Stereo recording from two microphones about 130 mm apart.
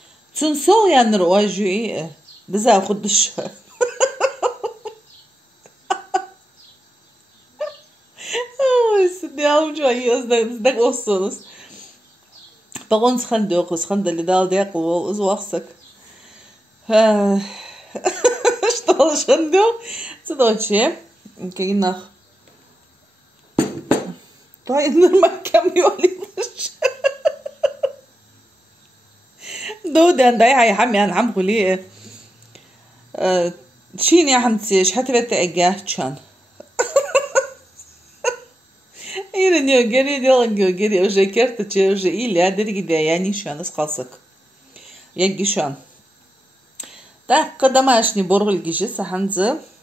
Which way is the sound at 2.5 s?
5° right (ahead or behind).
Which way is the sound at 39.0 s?
5° right (ahead or behind).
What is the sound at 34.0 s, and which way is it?
Speech, 10° right (ahead or behind).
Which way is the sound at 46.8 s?
5° right (ahead or behind).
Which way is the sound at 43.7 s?
15° right (ahead or behind).